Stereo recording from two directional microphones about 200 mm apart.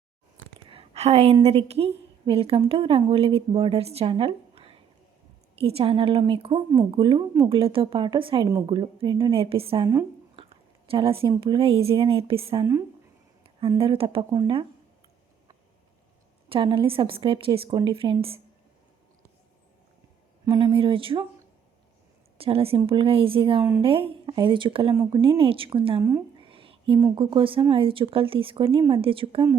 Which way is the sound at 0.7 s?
30° right (ahead or behind).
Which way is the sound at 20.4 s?
25° right (ahead or behind).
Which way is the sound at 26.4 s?
25° right (ahead or behind).